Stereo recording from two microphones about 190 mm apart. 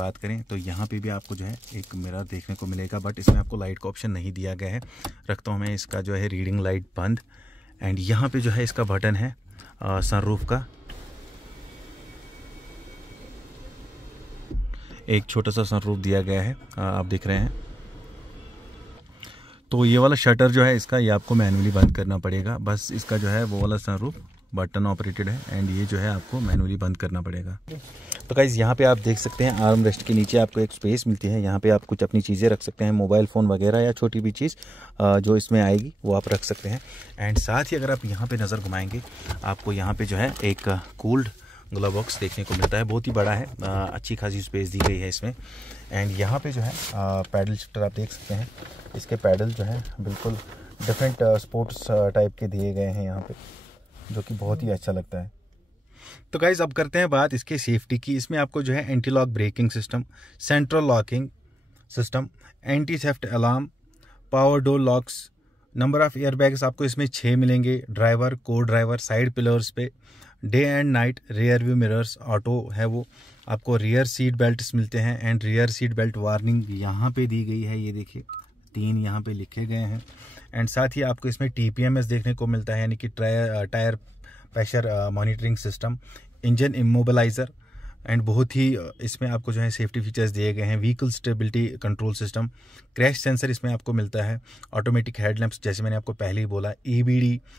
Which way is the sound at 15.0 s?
35° right (ahead or behind).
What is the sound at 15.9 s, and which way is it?
Speech, 20° right (ahead or behind).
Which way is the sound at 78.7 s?
30° left (ahead or behind).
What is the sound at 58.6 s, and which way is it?
Speech, 5° right (ahead or behind).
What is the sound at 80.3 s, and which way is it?
Speech, 10° left (ahead or behind).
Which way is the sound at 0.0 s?
5° left (ahead or behind).